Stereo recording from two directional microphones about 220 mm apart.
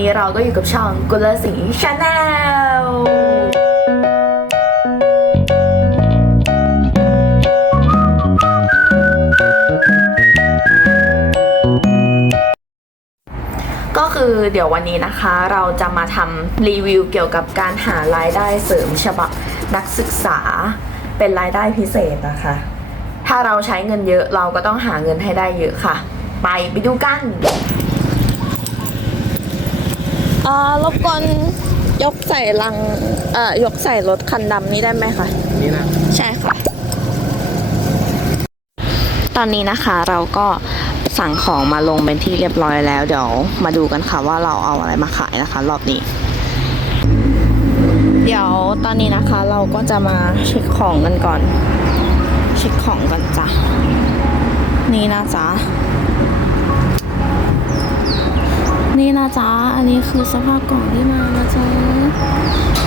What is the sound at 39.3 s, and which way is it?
A woman's voice, 10° right (ahead or behind).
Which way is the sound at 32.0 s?
25° right (ahead or behind).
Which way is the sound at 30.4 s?
20° right (ahead or behind).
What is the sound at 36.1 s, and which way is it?
Dog, 35° right (ahead or behind).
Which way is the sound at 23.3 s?
10° right (ahead or behind).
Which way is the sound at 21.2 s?
5° right (ahead or behind).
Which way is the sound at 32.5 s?
15° right (ahead or behind).